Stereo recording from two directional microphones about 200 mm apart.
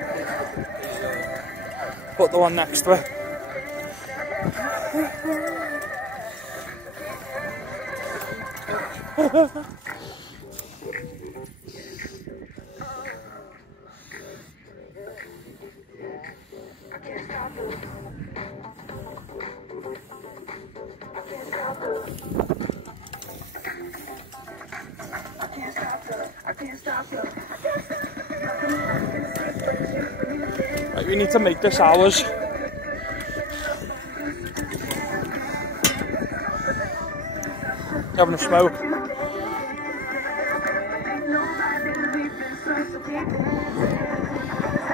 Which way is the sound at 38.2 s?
15° left (ahead or behind).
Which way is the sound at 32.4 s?
50° right (ahead or behind).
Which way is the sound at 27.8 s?
50° right (ahead or behind).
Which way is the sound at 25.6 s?
40° right (ahead or behind).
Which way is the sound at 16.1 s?
50° left (ahead or behind).